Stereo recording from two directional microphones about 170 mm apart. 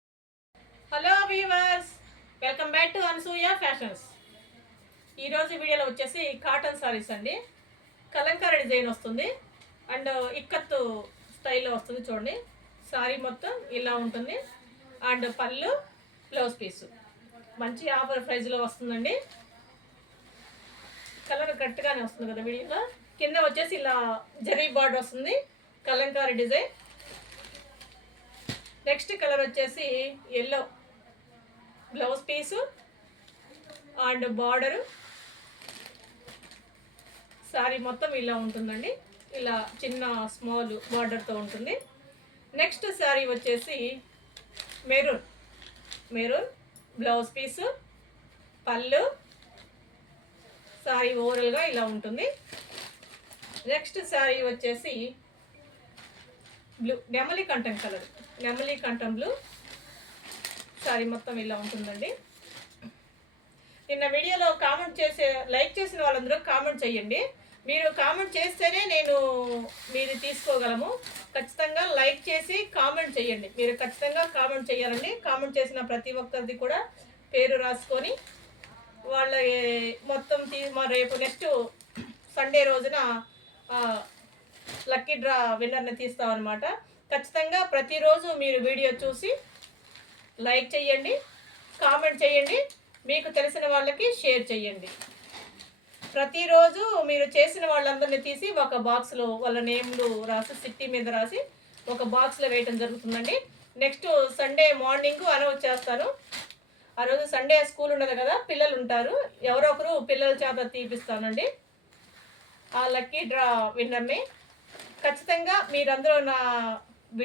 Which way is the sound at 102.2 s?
40° left (ahead or behind).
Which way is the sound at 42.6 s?
45° left (ahead or behind).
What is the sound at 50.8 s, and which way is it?
A woman's voice, 45° left (ahead or behind).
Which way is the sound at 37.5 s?
45° left (ahead or behind).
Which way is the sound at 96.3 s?
40° left (ahead or behind).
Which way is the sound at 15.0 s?
40° left (ahead or behind).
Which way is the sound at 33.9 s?
45° left (ahead or behind).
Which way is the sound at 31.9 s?
45° left (ahead or behind).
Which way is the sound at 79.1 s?
45° left (ahead or behind).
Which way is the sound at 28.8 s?
40° left (ahead or behind).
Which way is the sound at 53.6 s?
45° left (ahead or behind).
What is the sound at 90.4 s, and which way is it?
Speech, 45° left (ahead or behind).